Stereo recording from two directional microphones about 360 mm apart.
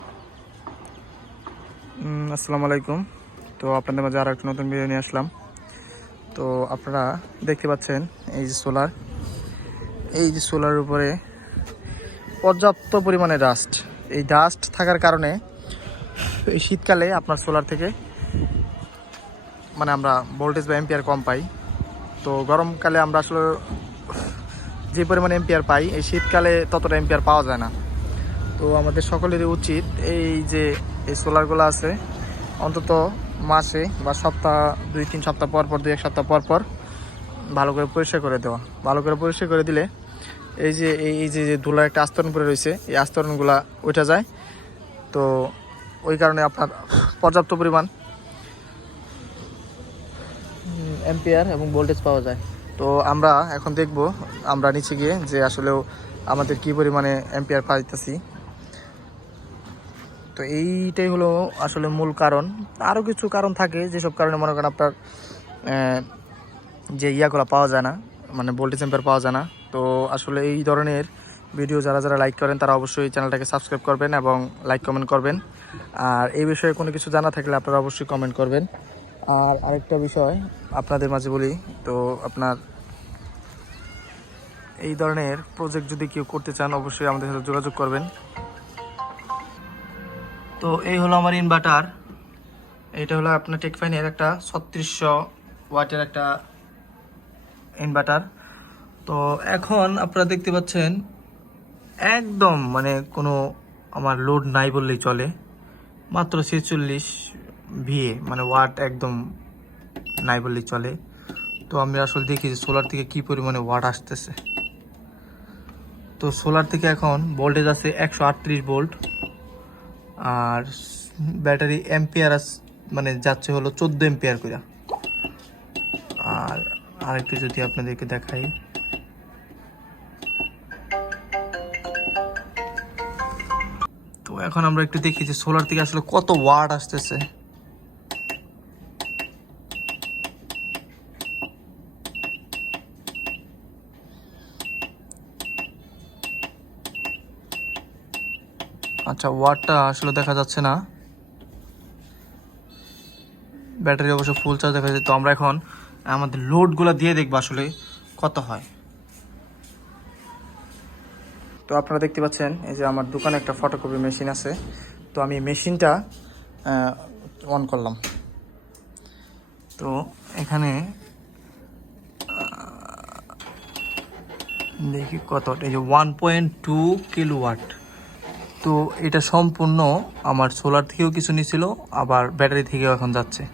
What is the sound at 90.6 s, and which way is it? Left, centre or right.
Speech, centre.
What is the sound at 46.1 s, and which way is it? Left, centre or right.
Speech, centre.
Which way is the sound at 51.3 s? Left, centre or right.
Centre.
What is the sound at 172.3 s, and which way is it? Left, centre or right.
Beep, centre.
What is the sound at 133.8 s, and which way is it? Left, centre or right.
Speech, centre.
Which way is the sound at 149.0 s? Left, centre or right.
Centre.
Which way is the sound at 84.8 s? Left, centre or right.
Centre.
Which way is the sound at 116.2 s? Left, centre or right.
Centre.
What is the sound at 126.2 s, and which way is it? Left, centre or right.
Smoke detector, centre.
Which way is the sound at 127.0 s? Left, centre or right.
Centre.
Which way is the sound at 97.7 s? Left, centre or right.
Centre.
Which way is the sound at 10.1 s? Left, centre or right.
Centre.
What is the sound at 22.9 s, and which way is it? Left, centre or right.
Speech, centre.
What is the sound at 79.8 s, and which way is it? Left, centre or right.
Speech, centre.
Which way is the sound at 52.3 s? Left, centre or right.
Centre.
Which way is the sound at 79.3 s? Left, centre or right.
Left.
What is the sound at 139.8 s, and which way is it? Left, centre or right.
Music, right.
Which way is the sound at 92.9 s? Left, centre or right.
Centre.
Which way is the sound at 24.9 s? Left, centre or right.
Centre.